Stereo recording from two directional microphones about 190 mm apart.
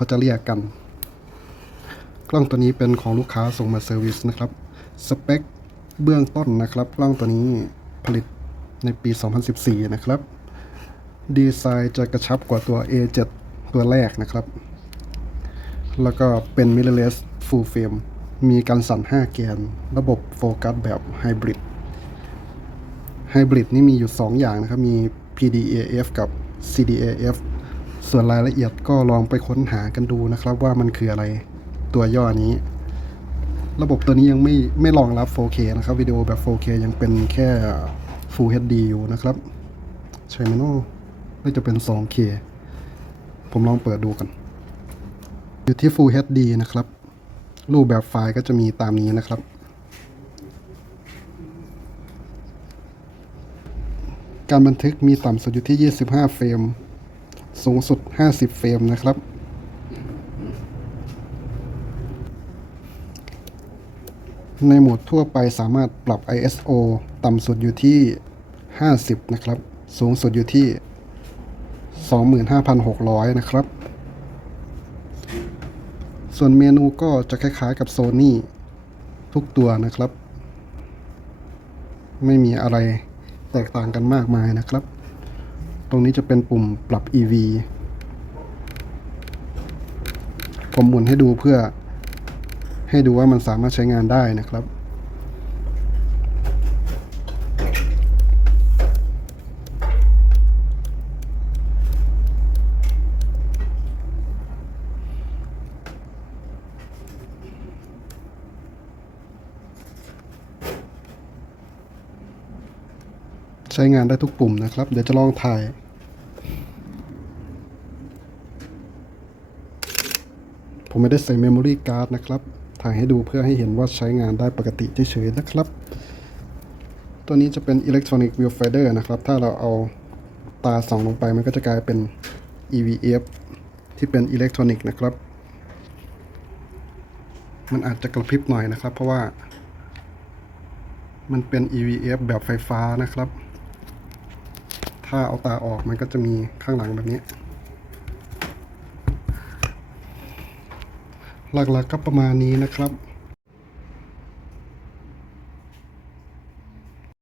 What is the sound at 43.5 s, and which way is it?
A man's voice, 5° right (ahead or behind).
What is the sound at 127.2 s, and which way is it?
Speech, 5° right (ahead or behind).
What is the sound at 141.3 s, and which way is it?
Speech, 5° right (ahead or behind).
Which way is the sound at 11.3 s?
10° right (ahead or behind).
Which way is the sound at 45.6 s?
Centre (ahead or behind).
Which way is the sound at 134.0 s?
10° right (ahead or behind).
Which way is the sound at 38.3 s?
5° left (ahead or behind).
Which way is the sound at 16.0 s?
5° left (ahead or behind).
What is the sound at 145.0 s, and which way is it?
Speech, 5° right (ahead or behind).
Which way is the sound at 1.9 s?
5° left (ahead or behind).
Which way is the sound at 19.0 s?
10° right (ahead or behind).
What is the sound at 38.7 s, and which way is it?
Speech, 15° right (ahead or behind).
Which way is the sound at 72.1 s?
5° right (ahead or behind).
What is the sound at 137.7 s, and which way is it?
Speech, 5° right (ahead or behind).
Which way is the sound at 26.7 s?
15° right (ahead or behind).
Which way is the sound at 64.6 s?
Centre (ahead or behind).